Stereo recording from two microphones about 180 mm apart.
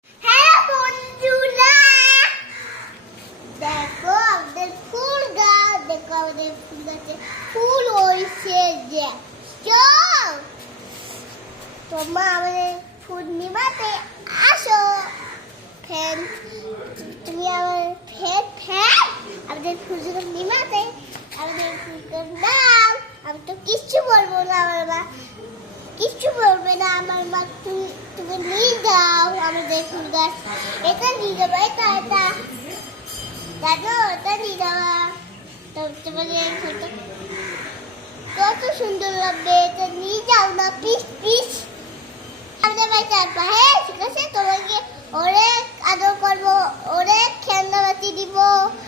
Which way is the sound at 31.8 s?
30° right (ahead or behind).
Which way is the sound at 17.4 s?
20° right (ahead or behind).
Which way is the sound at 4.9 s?
20° right (ahead or behind).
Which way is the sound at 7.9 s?
20° right (ahead or behind).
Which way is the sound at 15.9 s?
20° right (ahead or behind).